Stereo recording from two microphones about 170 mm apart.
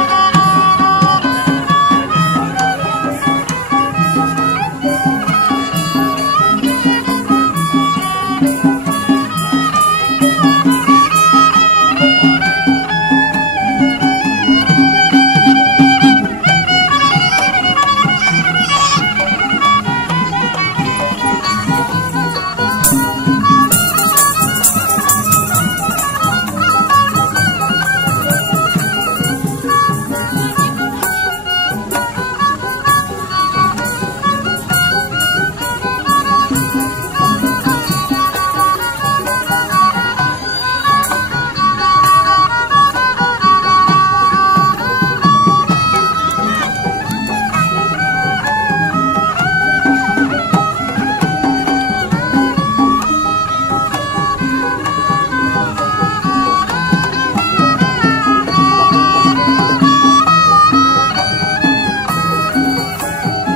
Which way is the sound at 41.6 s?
20° left (ahead or behind).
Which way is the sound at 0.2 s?
45° left (ahead or behind).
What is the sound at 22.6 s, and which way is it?
Music, 25° left (ahead or behind).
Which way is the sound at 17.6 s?
45° left (ahead or behind).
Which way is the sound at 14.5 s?
45° left (ahead or behind).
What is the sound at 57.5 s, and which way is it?
Music, 15° left (ahead or behind).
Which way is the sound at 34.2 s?
20° left (ahead or behind).